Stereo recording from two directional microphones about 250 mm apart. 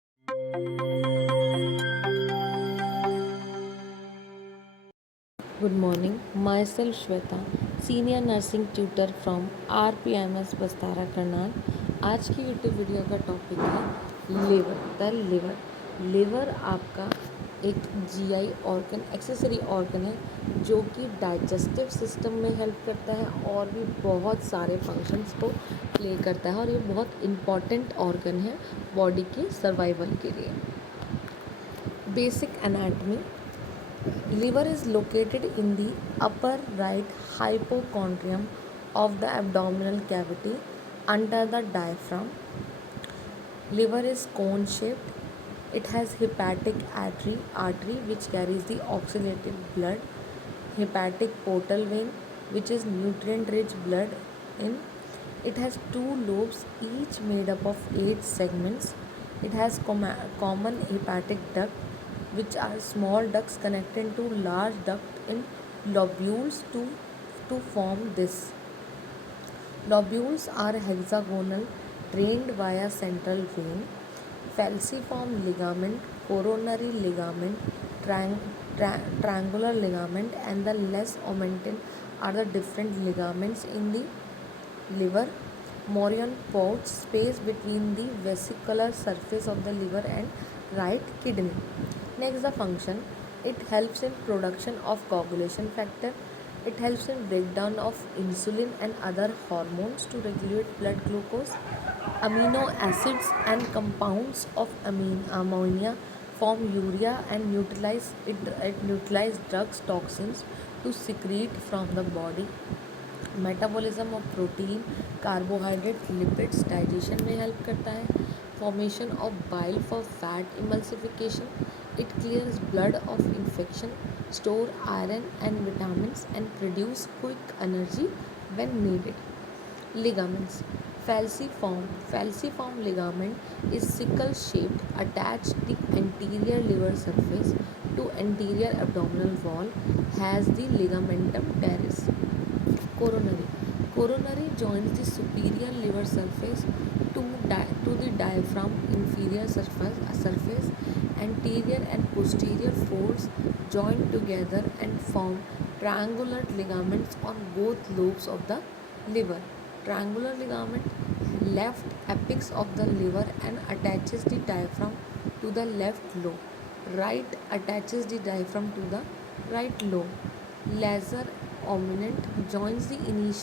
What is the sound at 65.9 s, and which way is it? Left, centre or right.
A woman's voice, centre.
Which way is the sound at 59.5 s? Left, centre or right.
Centre.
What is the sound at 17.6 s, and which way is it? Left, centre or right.
Speech, centre.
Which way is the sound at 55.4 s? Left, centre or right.
Centre.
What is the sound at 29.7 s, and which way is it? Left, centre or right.
A woman's voice, centre.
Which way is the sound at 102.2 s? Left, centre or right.
Centre.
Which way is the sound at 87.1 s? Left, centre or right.
Centre.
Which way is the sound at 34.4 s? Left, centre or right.
Centre.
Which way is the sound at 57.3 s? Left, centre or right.
Centre.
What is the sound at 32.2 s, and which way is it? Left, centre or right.
A woman's voice, centre.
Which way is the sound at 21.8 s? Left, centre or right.
Centre.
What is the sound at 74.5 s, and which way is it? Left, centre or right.
A woman's voice, centre.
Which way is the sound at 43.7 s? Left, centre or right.
Centre.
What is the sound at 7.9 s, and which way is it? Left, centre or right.
A woman's voice, left.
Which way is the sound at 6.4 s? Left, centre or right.
Left.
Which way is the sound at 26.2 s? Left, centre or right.
Centre.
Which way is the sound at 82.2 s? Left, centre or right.
Centre.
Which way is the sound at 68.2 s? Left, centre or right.
Centre.